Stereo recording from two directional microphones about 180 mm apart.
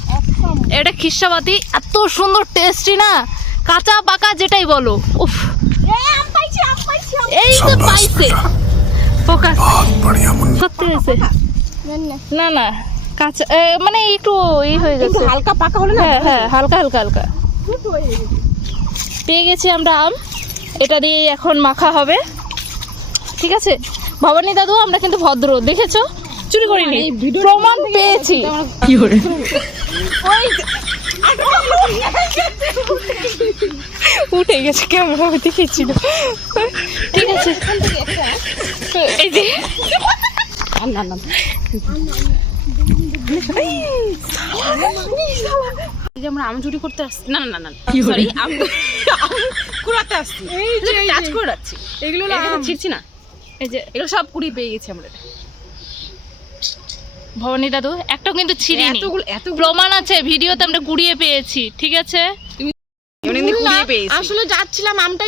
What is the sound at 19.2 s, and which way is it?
Speech, 20° right (ahead or behind).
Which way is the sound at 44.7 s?
20° right (ahead or behind).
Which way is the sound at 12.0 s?
25° right (ahead or behind).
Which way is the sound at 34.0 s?
15° right (ahead or behind).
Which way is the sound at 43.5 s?
10° left (ahead or behind).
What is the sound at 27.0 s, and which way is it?
Speech, 20° right (ahead or behind).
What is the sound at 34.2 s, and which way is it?
Speech, centre (ahead or behind).